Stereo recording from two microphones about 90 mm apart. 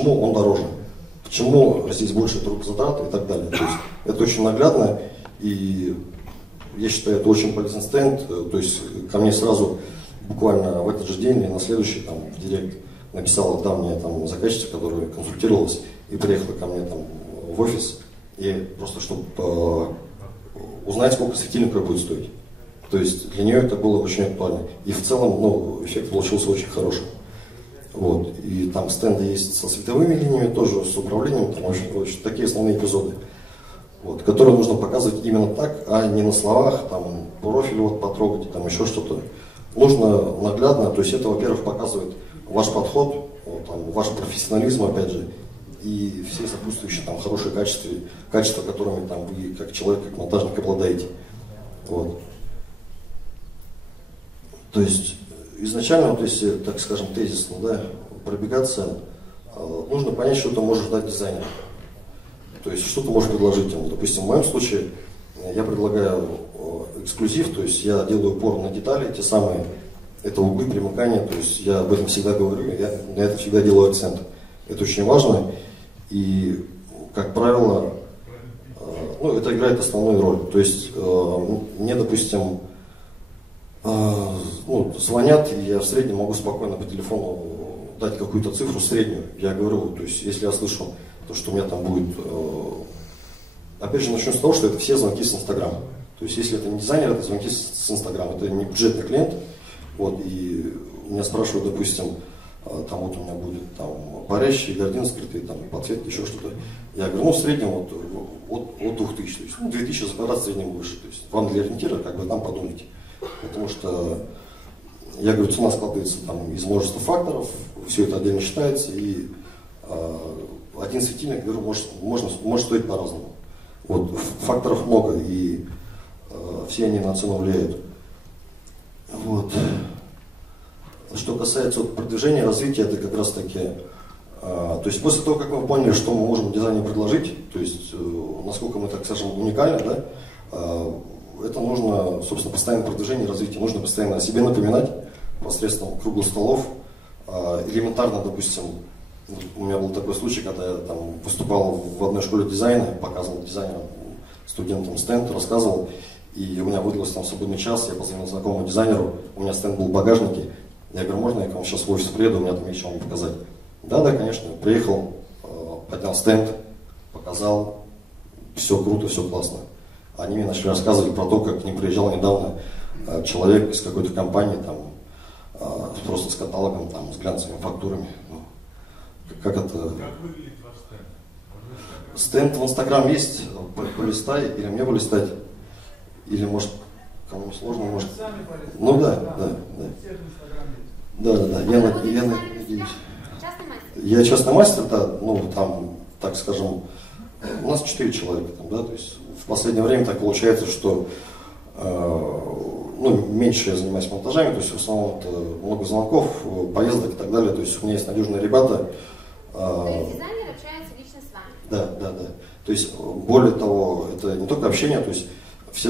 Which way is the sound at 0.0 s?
15° right (ahead or behind).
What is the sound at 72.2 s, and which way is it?
Speech, 15° right (ahead or behind).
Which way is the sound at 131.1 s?
20° right (ahead or behind).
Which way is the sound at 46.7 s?
20° right (ahead or behind).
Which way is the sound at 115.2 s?
20° right (ahead or behind).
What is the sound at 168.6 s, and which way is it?
Speech, 15° right (ahead or behind).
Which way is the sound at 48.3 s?
20° right (ahead or behind).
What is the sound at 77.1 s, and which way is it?
Speech, 20° right (ahead or behind).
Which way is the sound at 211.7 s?
15° right (ahead or behind).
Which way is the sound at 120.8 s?
20° right (ahead or behind).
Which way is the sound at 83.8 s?
20° right (ahead or behind).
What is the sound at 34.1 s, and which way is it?
A man's voice, 15° right (ahead or behind).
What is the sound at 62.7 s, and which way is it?
Speech, 20° right (ahead or behind).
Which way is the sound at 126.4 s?
15° right (ahead or behind).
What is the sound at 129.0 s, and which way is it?
Music, 15° right (ahead or behind).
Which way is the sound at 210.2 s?
35° right (ahead or behind).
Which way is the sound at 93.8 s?
20° right (ahead or behind).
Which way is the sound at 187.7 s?
15° right (ahead or behind).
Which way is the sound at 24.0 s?
15° right (ahead or behind).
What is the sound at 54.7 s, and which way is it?
A man's voice, 15° right (ahead or behind).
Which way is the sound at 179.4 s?
15° right (ahead or behind).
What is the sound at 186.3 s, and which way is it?
Speech, 15° right (ahead or behind).